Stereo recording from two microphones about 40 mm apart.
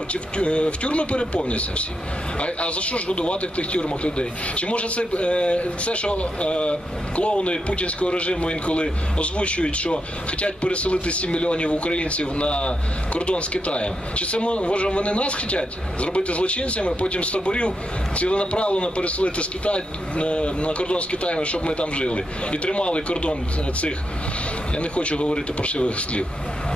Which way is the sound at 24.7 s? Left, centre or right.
Left.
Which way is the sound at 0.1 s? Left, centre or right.
Left.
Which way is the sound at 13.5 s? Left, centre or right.
Left.